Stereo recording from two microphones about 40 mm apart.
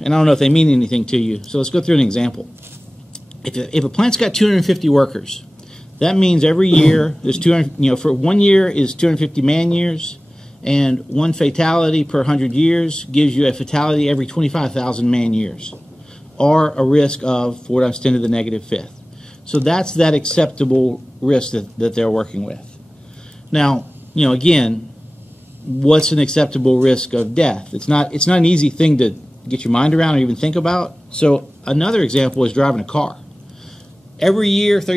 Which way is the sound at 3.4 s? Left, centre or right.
Centre.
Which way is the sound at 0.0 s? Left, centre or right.
Centre.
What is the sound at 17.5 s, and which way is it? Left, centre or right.
A man's voice, centre.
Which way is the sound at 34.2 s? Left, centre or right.
Centre.